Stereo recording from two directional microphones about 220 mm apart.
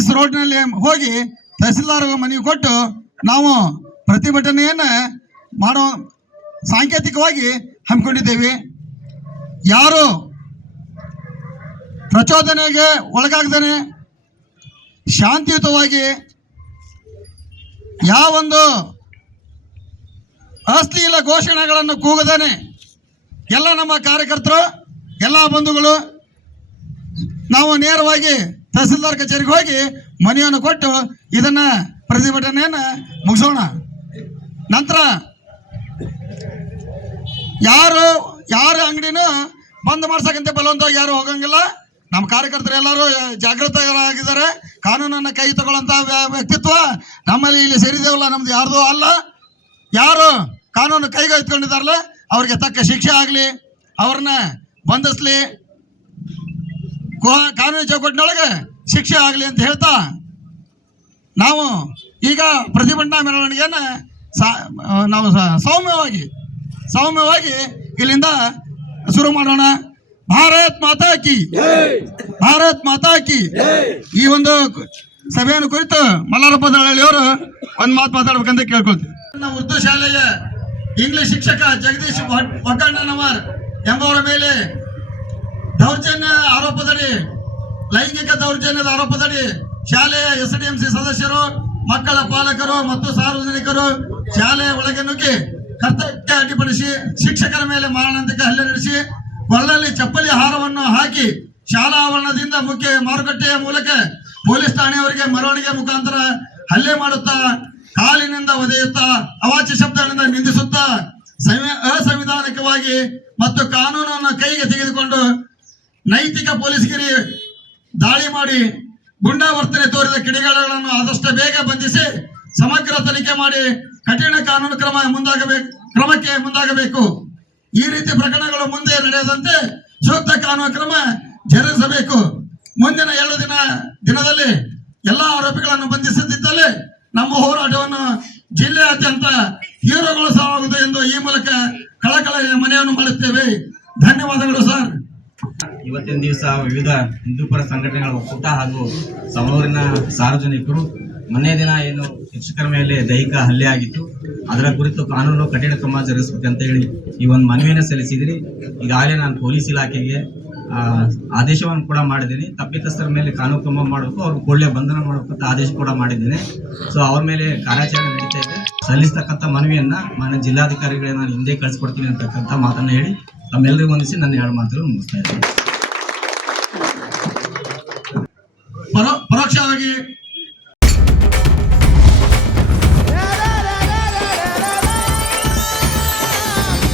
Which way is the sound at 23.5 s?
15° right (ahead or behind).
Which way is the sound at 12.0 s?
15° right (ahead or behind).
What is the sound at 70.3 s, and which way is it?
A man's voice, 10° right (ahead or behind).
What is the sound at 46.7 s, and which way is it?
A man's voice, 15° right (ahead or behind).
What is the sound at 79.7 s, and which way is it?
A man's voice, 10° right (ahead or behind).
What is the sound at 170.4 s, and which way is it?
A man's voice, 10° right (ahead or behind).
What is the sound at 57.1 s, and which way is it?
A man's voice, 10° right (ahead or behind).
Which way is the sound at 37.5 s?
15° right (ahead or behind).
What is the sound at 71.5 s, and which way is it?
Speech, 40° right (ahead or behind).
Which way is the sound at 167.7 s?
Centre (ahead or behind).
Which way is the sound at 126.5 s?
5° left (ahead or behind).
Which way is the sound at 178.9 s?
10° right (ahead or behind).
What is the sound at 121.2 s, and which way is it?
A man's voice, 10° right (ahead or behind).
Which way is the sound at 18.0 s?
15° right (ahead or behind).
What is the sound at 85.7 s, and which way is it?
A man's voice, 10° right (ahead or behind).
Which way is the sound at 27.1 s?
15° right (ahead or behind).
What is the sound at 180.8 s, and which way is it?
Music, centre (ahead or behind).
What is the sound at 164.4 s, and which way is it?
A man's voice, 15° right (ahead or behind).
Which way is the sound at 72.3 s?
10° right (ahead or behind).